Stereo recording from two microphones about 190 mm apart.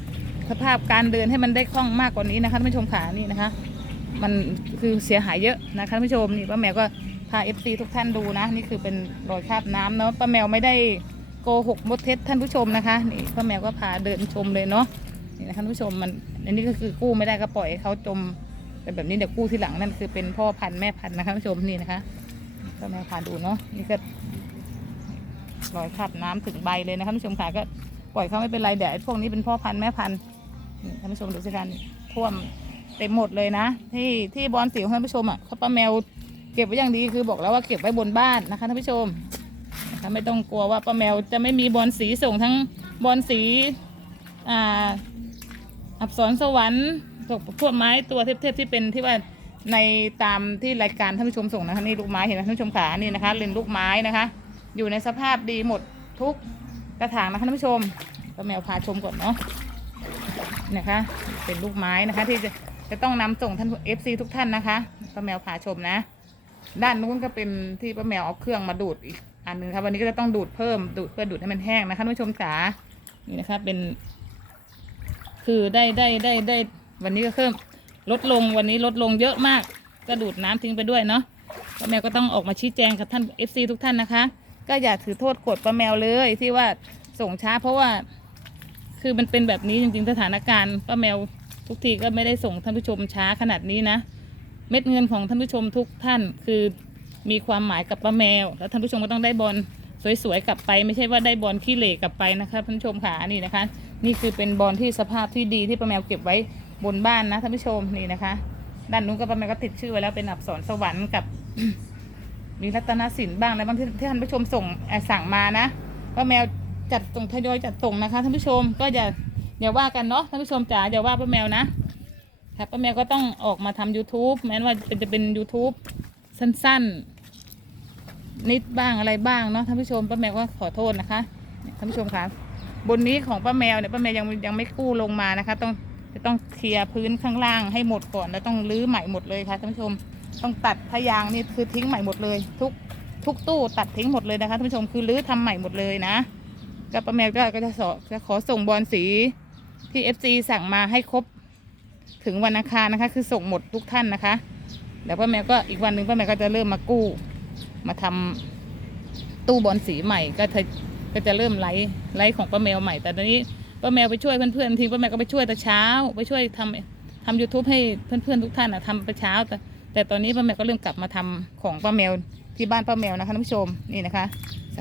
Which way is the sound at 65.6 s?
10° right (ahead or behind).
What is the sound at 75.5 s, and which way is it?
Speech, 30° right (ahead or behind).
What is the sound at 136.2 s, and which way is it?
Speech, 10° right (ahead or behind).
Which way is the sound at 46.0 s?
30° right (ahead or behind).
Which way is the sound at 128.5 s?
20° right (ahead or behind).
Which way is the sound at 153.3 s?
20° right (ahead or behind).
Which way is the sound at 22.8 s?
15° right (ahead or behind).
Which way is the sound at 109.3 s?
10° right (ahead or behind).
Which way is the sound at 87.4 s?
20° right (ahead or behind).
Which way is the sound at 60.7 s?
20° right (ahead or behind).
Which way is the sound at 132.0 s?
15° right (ahead or behind).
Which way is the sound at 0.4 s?
15° right (ahead or behind).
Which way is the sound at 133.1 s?
Centre (ahead or behind).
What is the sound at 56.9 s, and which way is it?
A woman's voice, 10° right (ahead or behind).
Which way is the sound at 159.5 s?
20° right (ahead or behind).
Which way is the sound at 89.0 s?
25° right (ahead or behind).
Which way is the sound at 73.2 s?
30° right (ahead or behind).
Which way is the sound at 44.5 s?
25° right (ahead or behind).